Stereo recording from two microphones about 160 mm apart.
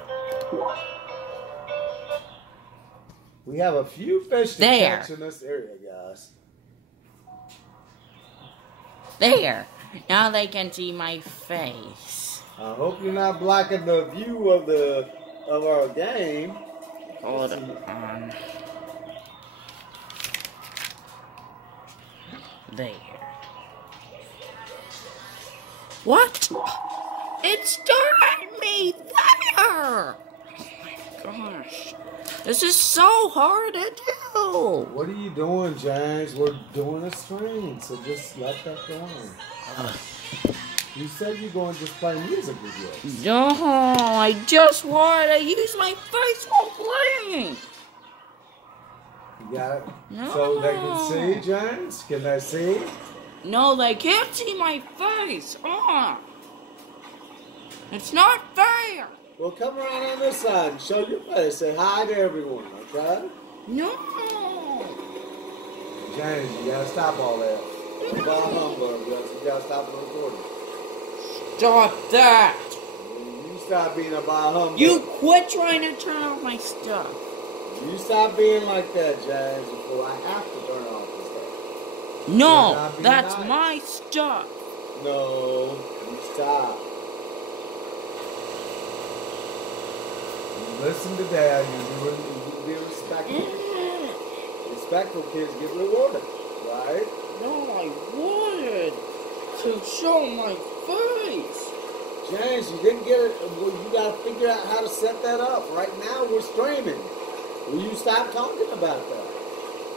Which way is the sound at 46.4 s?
10° right (ahead or behind).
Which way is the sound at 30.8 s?
50° right (ahead or behind).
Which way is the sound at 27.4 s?
50° right (ahead or behind).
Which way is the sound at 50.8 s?
25° right (ahead or behind).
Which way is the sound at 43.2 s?
5° right (ahead or behind).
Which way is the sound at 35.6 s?
90° left.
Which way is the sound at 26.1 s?
50° right (ahead or behind).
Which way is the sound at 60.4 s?
90° left.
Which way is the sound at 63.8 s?
65° right (ahead or behind).